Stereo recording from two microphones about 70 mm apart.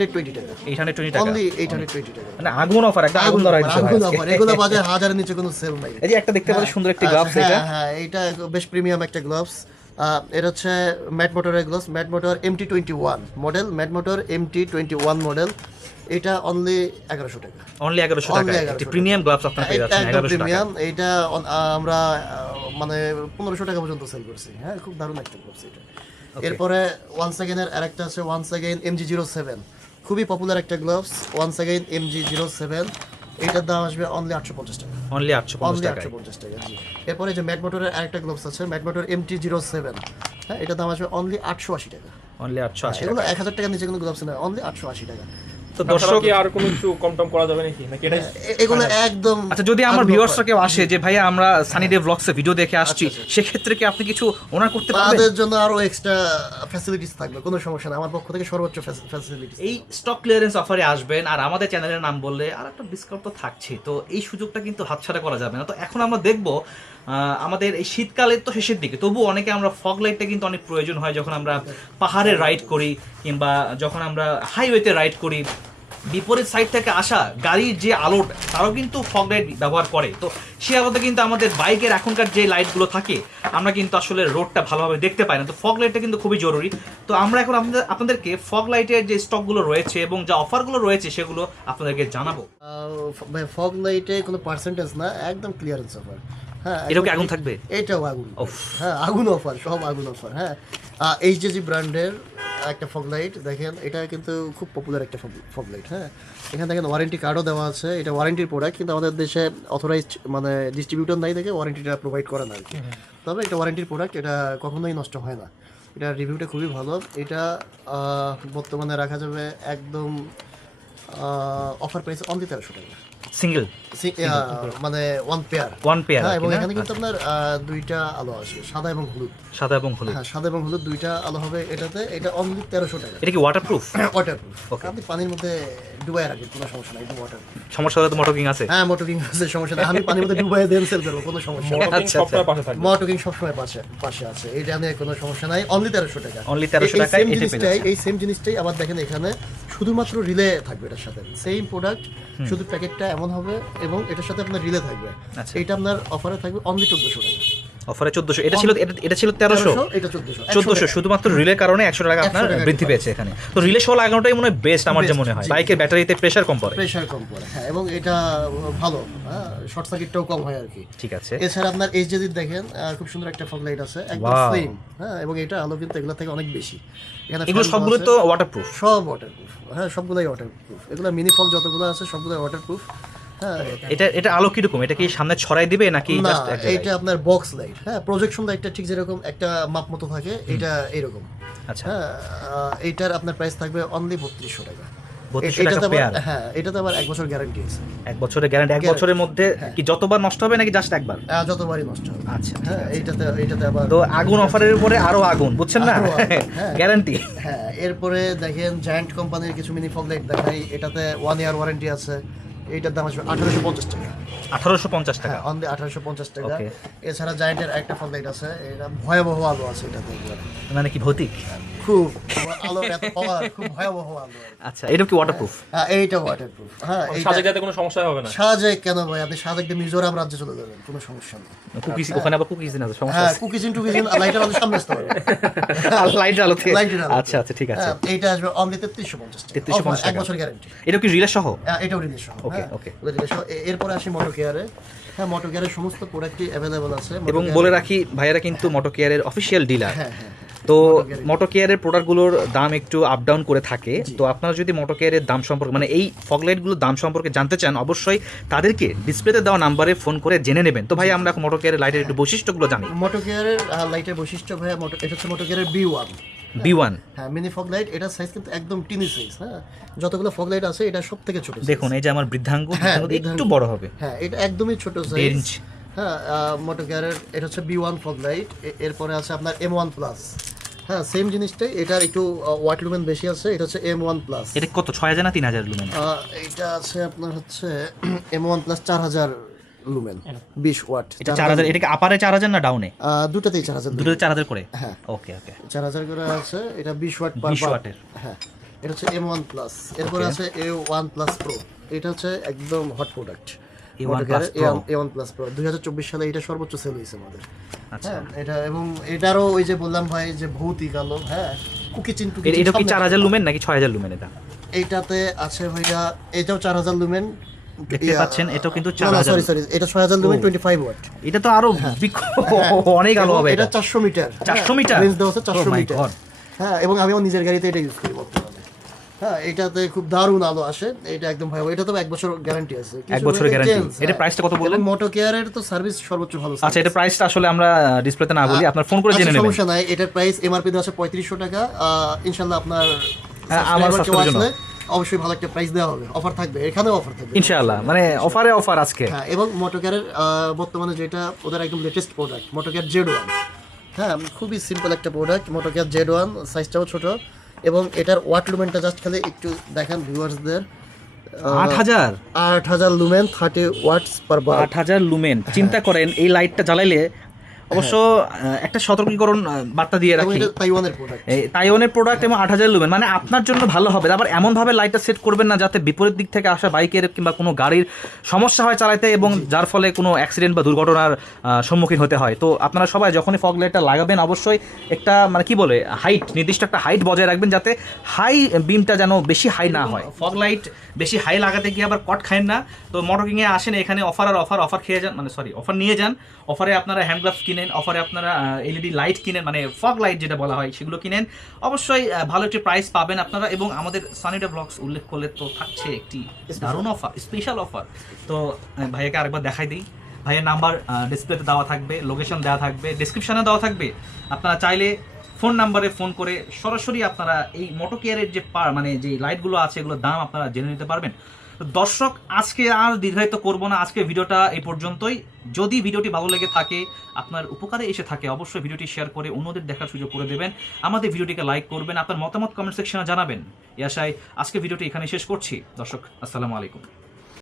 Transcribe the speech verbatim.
Twenty টাকা আট twenty টাকা অনলি আট টোয়েন্টি টাকা মানে আগুন অফার একটা আগুন ধরা দিচ্ছে আগুন অফার এগুলো বাজার হাজারের নিচে কোনো সেল নাই এই যে একটা দেখতে পাচ্ছেন সুন্দর একটা গ্লাভস এটা হ্যাঁ এটা বেশ প্রিমিয়াম একটা গ্লাভস এটা হচ্ছে ম্যাট মোটরের gloves mat motor M T twenty one model mat motor M T twenty one model এটা অনলি এগারোশো টাকা অনলি এগারোশো টাকা একটি প্রিমিয়াম গ্লাভস আপনারা পেয়ে যাচ্ছেন এগারোশো টাকা প্রিমিয়াম এটা আমরা মানে পনেরোশো টাকা পর্যন্ত সেল করছি হ্যাঁ খুব দারুণ একটা গ্লাভস এটা এরপরে ওয়ান সেকেন্ডের আরেকটা আছে one second M G zero seven খুবই পপুলার একটা gloves one second M G zero seven এটার দাম আসবে অনলি আটশো পঞ্চাশ টাকা অনলি আটশো পঞ্চাশ টাকা জি এরপরে যে ম্যাট মোটরের আরেকটা গ্লাভস আছে mat motor M T zero seven হ্যাঁ এটার দাম আসবে অনলি আটশো আশি টাকা অনলি আটশো আশি টাকা এক হাজার টাকার নিচে কোনো গ্লাভস না অনলি আটশো আশি টাকা তো দর্শক কি আর কোনো কিছু কম টম করা যাবে নাকি নাকি এটা এগুলো একদম আচ্ছা যদি আমার ভিউয়ার্সরা কেউ আসে যে ভাই আমরা সানি ডে ব্লগসে ভিডিও দেখে আসছি সেই ক্ষেত্রে কি আপনি কিছু ওনার করতে পারবেন তাদের জন্য আরো এক্সট্রা ফ্যাসিলিটিস থাকবে কোনো সমস্যা না আমার পক্ষ থেকে সর্বোচ্চ ফ্যাসিলিটিস এই স্টক ক্লিয়ারেন্স অফারে আসবেন আর আমাদের চ্যানেলের নাম বললে আর একটা ডিসকাউন্ট তো থাকছে তো এই সুযোগটা কিন্তু হাতছাড়া করা যাবে না তো এখন আমরা দেখব আমাদের এই শীতকালের তো শেষের দিকে তবু অনেকে আমরা ফগ লাইটটা কিন্তু অনেক প্রয়োজন হয় যখন আমরা পাহাড়ে রাইড করি কিংবা যখন আমরা হাইওয়েতে রাইড করি বিপরীত সাইড থেকে আসা গাড়ির যে আলোটা তারাও কিন্তু ফগ লাইট ব্যবহার করে তো সে আলোতে কিন্তু আমাদের বাইকের এখনকার যে লাইটগুলো থাকে আমরা কিন্তু আসলে রোডটা ভালোভাবে দেখতে পাই না তো ফগ লাইটটা কিন্তু খুবই জরুরি তো আমরা এখন আপনাদের আপনাদেরকে ফগ লাইটের যে স্টকগুলো রয়েছে এবং যে অফারগুলো রয়েছে সেগুলো আপনাদেরকে জানাবো ফগ লাইটে কোনো পার্সেন্টেজ না একদম ক্লিয়ারেন্স অফার হ্যাঁ এটাও কি আগুন থাকবে এটাও আগুন হ্যাঁ আগুন অফার সব আগুন অফার হ্যাঁ এইচজেজি ব্র্যান্ডের একটা ফগ লাইট দেখেন এটা কিন্তু খুব পপুলার একটা ফগ লাইট হ্যাঁ এখানে দেখেন ওয়ারেন্টি কার্ডও দেওয়া আছে এটা ওয়ারেন্টির প্রোডাক্ট কিন্তু আমাদের দেশে অথরাইজড মানে ডিস্ট্রিবিউটর নাই দেখে ওয়ারেন্টিটা প্রোভাইড করে না আর কি তবে এটা ওয়ারেন্টির প্রোডাক্ট এটা কখনোই নষ্ট হয় না এটার রিভিউটা খুবই ভালো এটা বর্তমানে রাখা যাবে একদম অফার প্রাইস অনলি তেরোশো টাকা সিঙ্গেল মানে ওয়ান পেয়ার ওয়ান পেয়ার এবং এখানে কিন্তু আপনার দুইটা আলো আসবে সাদা এবং হলুদ সাদা এবং হলুদ হ্যাঁ সাদা এবং হলুদ দুইটা আলো হবে এটাতে এটা অনলি তেরোশো টাকা এটা কি ওয়াটারপ্রুফ ওয়াটারপ্রুফ ওকে আপনি পানির মধ্যে ডুবায় রাখেন কোনো সমস্যা নাই এটা ওয়াটার সমস্যা হলে তো মোটরকিং আছে হ্যাঁ মোটরকিং আছে সমস্যা নাই আমি পানির মধ্যে ডুবায় দেন সেল করব কোনো সমস্যা নাই আচ্ছা সবসময় পাশে থাকবে মোটরকিং সবসময় পাশে পাশে আছে এটা নিয়ে কোনো সমস্যা নাই অনলি তেরোশো টাকা অনলি তেরোশো টাকা এটা পেয়ে এই সেম জিনিসটাই আবার দেখেন এখানে শুধুমাত্র রিলে থাকবে এটার সাথে সেম প্রোডাক্ট শুধু প্যাকেটটা এমন হবে এবং এটার সাথে আপনার রিলে থাকবে এটা আপনার অফারে থাকবে অনলি চোদ্দশো টাকা অফারে চোদ্দশো এটা ছিল এটা ছিল তেরোশো এটা চোদ্দশো চোদ্দশো শুধুমাত্র রিলের কারণে একশো টাকা আপনার বৃদ্ধি পেয়েছে এখানে তো রিলে সহ লাগানোটাই মনে হয় বেস্ট আমার যে মনে হয় বাইকের ব্যাটারিতে প্রেসার কম পড়ে প্রেসার কম পড়ে হ্যাঁ এবং এটা ভালো হ্যাঁ শর্ট সার্কিটটাও কম হয় আর কি ঠিক আছে এছাড়া আপনার এইচজেডি দেখেন খুব সুন্দর একটা ফগ লাইট আছে একদম স্লিম হ্যাঁ এবং এটা আলো কিন্তু এগুলা থেকে অনেক বেশি এগুলো সবগুলো তো ওয়াটারপ্রুফ সব ওয়াটারপ্রুফ হ্যাঁ সবগুলাই ওয়াটারপ্রুফ এগুলো মিনি ফগ যতগুলো আছে সবগুলো ওয়াটারপ্রুফ এটা এটা আলো কি রকম এটা কি সামনে ছড়াই দিবে নাকি জাস্ট এটা আপনার বক্স লাইট হ্যাঁ প্রজেকশন লাইটটা ঠিক যেরকম একটা মাপ মতো থাকে এটা এরকম আচ্ছা এইটার আপনার প্রাইস থাকবে অনলি বত্রিশশো টাকা বত্রিশশো টাকা পেয়ার হ্যাঁ এটাতে আবার এক বছর গ্যারান্টি আছে এক বছরের গ্যারান্টি এক বছরের মধ্যে কি যতবার নষ্ট হবে নাকি জাস্ট একবার হ্যাঁ যতবারই নষ্ট হবে আচ্ছা হ্যাঁ এইটাতে এইটাতে আবার তো আগুন অফারের উপরে আরো আগুন বুঝছেন না গ্যারান্টি হ্যাঁ এরপরে দেখেন জায়ান্ট কোম্পানির কিছু মিনি ফগ লাইট দেখাই এটাতে ওয়ান ইয়ার ওয়ারেন্টি আছে এইটার দাম আসবে আঠারোশো পঞ্চাশ টাকা আঠারোশো পঞ্চাশ টাকা অনলি আঠারোশো পঞ্চাশ টাকা এছাড়া জায়ান্টের একটা ফগ লাইট আছে এটা ভয়াবহ আলো আছে এটাতে মানে কি ভৌতিক খুব আলো এত পাওয়ার খুব ভয়াবহ আলো আচ্ছা এটা কি ওয়াটারপ্রুফ হ্যাঁ এইটা ওয়াটারপ্রুফ হ্যাঁ সাজেকটাতে কোনো সমস্যা হবে না সাজেক কেন ভাই আপনি সাজেকতে মিজোরাম রাজ্যে চলে যাবেন কোনো সমস্যা নেই কুকিজ ওখানে আবার কুকিজ না সমস্যা হ্যাঁ কুকিজ টুকিজ লাইটার আলো সামনে আসতে হবে লাইটার আলো আচ্ছা আচ্ছা ঠিক আছে এইটা আসবে অনলি তেত্রিশশো পঞ্চাশ তেত্রিশশো পঞ্চাশ এক বছর গ্যারান্টি এটা কি রিলে সহ এটাও রিলে সহ ওকে ওকে রিলে সহ এরপর আসি মোটো কেয়ারে হ্যাঁ মোটো কেয়ারের সমস্ত প্রোডাক্টই अवेलेबल আছে এবং বলে রাখি ভাইয়ারা কিন্তু মোটো কেয়ারের অফিশিয়াল ডিলার হ্যাঁ হ্যাঁ তো মোটো কেয়ারের প্রোডাক্টগুলোর দাম একটু আপ ডাউন করে থাকে তো আপনারা যদি মোটো কেয়ারের দাম সম্পর্কে মানে এই ফগ লাইটগুলোর দাম সম্পর্কে জানতে চান অবশ্যই তাদেরকে ডিসপ্লেতে দেওয়া নাম্বারে ফোন করে জেনে নেবেন তো ভাই আমরা মোটো কেয়ারের লাইটের একটু বৈশিষ্ট্যগুলো জানি মোটো কেয়ারের লাইটের বৈশিষ্ট্য ভাই মোটো এটা হচ্ছে মোটো কেয়ারের বি ওয়ান বি ওয়ান হ্যাঁ মিনি ফগ লাইট এটা সাইজ কিন্তু একদম টিনি সাইজ হ্যাঁ যতগুলো ফগ লাইট আছে এটা সবথেকে ছোট দেখুন এই যে আমার বৃদ্ধাঙ্গ একটু বড় হবে হ্যাঁ এটা একদমই ছোট সাইজ হ্যাঁ মোটো কেয়ারের এটা হচ্ছে বি ওয়ান ফগ লাইট এরপরে আছে আপনার এম ওয়ান প্লাস হ্যাঁ সেম জিনিসটাই এটার একটু ওয়াট লুমেন বেশি আছে এটা হচ্ছে এম ওয়ান প্লাস এটা কত ছয় হাজার না তিন হাজার লুমেন এটা আছে আপনার হচ্ছে এম ওয়ান প্লাস চার হাজার লুমেন বিশ ওয়াট এটা চার হাজার এটা কি আপারে চার হাজার না ডাউনে দুটোতেই চার হাজার দুটোতে চার হাজার করে হ্যাঁ ওকে ওকে চার হাজার করে আছে এটা বিশ ওয়াট পার বিশ ওয়াটের হ্যাঁ এটা হচ্ছে এম ওয়ান প্লাস এরপর আছে এ ওয়ান প্লাস প্রো এটা হচ্ছে একদম হট প্রোডাক্ট এ ওয়ান প্লাস প্রো দুই হাজার চব্বিশ সালে এটা সর্বোচ্চ সেল হয়েছে আমাদের আচ্ছা এটা এবং এটারও ওই যে বললাম ভাই যে ভৌতিক আলো হ্যাঁ কুকিচিন টুকিচিন এটা কি চার হাজার লুমেন নাকি ছয় হাজার লুমেন এটা এইটাতে আছে ভাইয়া এটাও চার হাজার লুমেন দেখতে পাচ্ছেন এটাও কিন্তু চার হাজার সরি সরি এটা ছয় হাজার লুমেন পঁচিশ ওয়াট এটা তো আরো অনেক আলো হবে এটা চারশো মিটার চারশো মিটার রেঞ্জ দেওয়া আছে চারশো মিটার হ্যাঁ এবং আমি আমার নিজের গাড়িতে এটা ইউজ করি বর্তমানে হ্যাঁ এটাতে খুব দারুণ আলো আসে এটা একদম ভাই এটা তো এক বছর গ্যারান্টি আছে এক বছরের গ্যারান্টি এটা প্রাইসটা কত বলেন মোটো কেয়ারের তো সার্ভিস সর্বোচ্চ ভালো আচ্ছা এটা প্রাইসটা আসলে আমরা ডিসপ্লেতে না বলি আপনার ফোন করে জেনে নেবেন সমস্যা নাই এটার প্রাইস এমআরপি দেওয়া আছে পঁয়ত্রিশশো টাকা ইনশাআল্লাহ আপনার আমার সাবস্ক্রাইবার জন্য অবশ্যই ভালো একটা প্রাইস দেওয়া হবে অফার থাকবে এখানেও অফার থাকবে ইনশাআল্লাহ মানে অফারে অফার আজকে হ্যাঁ এবং মোটো কেয়ারের বর্তমানে যেটা ওদের একদম লেটেস্ট প্রোডাক্ট মোটো কেয়ার জেড ওয়ান হ্যাঁ খুবই সিম্পল একটা প্রোডাক্ট মোটো কেয়ার জেড ওয়ান সাইজটাও ছোট এবং এটার ওয়াট লুমেনটা জাস্ট খালি একটু দেখেন ভিউয়ার্সদের আট হাজার আট হাজার লুমেন থার্টি ওয়াটস পার বার আট হাজার লুমেন চিন্তা করেন এই লাইটটা জ্বালাইলে অবশ্য একটা সতর্কীকরণ বার্তা দিয়ে রাখি তাইওয়ানের প্রোডাক্ট এই তাইওয়ানের প্রোডাক্ট এবং আট হাজার লুমেন মানে আপনার জন্য ভালো হবে আবার এমন ভাবে লাইটটা সেট করবেন না যাতে বিপরীত দিক থেকে আসা বাইকের কিংবা কোনো গাড়ির সমস্যা হয় চালাতে এবং যার ফলে কোনো অ্যাক্সিডেন্ট বা দুর্ঘটনার সম্মুখীন হতে হয় তো আপনারা সবাই যখনই ফগ লাইটটা লাগাবেন অবশ্যই একটা মানে কি বলে হাইট নির্দিষ্ট একটা হাইট বজায় রাখবেন যাতে হাই বিমটা যেন বেশি হাই না হয় ফগ লাইট বেশি হাই লাগাতে গিয়ে আবার কট খায় না তো মোটো কিংয়ে আসেন এখানে অফার আর অফার অফার খেয়ে যান মানে সরি অফার নিয়ে যান অফারে আপনারা হ্যান্ড গ্লাভস কিনেন অফারে আপনারা এলইডি লাইট কিনেন মানে ফগ লাইট যেটা বলা হয় সেগুলো কিনেন অবশ্যই ভালো একটি প্রাইস পাবেন আপনারা এবং আমাদের সানিডা ব্লগস উল্লেখ করলে তো থাকছে একটি দারুণ অফার স্পেশাল অফার তো ভাইয়াকে আরেকবার দেখাই দিই ভাইয়ের নাম্বার ডিসপ্লেতে দেওয়া থাকবে লোকেশন দেওয়া থাকবে ডেসক্রিপশনে দেওয়া থাকবে আপনারা চাইলে ফোন নাম্বারে ফোন করে সরাসরি আপনারা এই মোটো কেয়ারের যে মানে যে লাইটগুলো আছে এগুলোর দাম আপনারা জেনে নিতে পারবেন দর্শক আজকে আর দীর্ঘায়িত করব না আজকে ভিডিওটা এই পর্যন্তই যদি ভিডিওটি ভালো লেগে থাকে আপনার উপকারে এসে থাকে অবশ্যই ভিডিওটি শেয়ার করে অন্যদের দেখার সুযোগ করে দেবেন আমাদের ভিডিওটিকে লাইক করবেন আপনার মতামত কমেন্ট সেকশনে জানাবেন এই আশায় আজকে ভিডিওটি এখানে শেষ করছি দর্শক আসসালামু আলাইকুম।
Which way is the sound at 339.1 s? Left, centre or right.
Centre.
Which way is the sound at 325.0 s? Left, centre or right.
Right.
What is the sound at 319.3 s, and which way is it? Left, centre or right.
Speech, right.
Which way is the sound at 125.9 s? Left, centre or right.
Centre.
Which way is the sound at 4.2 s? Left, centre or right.
Centre.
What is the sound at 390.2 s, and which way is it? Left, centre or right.
Speech, centre.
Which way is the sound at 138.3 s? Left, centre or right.
Centre.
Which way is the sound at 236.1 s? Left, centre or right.
Centre.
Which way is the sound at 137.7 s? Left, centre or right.
Centre.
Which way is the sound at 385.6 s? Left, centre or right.
Centre.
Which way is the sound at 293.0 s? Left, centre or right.
Left.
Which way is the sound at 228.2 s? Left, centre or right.
Centre.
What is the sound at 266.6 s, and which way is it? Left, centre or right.
Speech, centre.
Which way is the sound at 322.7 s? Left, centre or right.
Left.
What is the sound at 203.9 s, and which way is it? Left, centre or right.
Speech, centre.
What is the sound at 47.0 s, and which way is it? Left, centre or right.
Speech, right.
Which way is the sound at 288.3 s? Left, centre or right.
Left.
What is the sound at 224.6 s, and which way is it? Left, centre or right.
Speech, left.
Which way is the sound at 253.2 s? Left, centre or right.
Centre.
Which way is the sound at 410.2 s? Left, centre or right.
Left.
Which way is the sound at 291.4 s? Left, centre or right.
Centre.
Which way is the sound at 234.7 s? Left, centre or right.
Centre.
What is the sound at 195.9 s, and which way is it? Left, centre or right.
Speech, left.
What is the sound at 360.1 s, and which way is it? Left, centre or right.
Speech, centre.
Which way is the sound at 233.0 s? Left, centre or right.
Centre.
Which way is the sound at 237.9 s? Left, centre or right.
Centre.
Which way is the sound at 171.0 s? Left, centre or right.
Centre.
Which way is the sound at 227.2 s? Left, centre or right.
Centre.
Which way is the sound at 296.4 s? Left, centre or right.
Centre.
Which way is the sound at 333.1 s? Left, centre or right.
Left.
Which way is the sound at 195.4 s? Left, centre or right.
Left.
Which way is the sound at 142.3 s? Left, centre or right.
Right.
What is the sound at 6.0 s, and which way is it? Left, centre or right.
Speech, left.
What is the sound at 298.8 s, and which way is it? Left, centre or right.
Speech, centre.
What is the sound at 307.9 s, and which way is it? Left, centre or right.
Speech, centre.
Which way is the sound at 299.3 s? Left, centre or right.
Centre.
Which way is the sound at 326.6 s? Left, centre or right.
Right.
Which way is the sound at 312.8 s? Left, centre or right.
Left.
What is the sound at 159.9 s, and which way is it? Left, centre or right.
Speech, centre.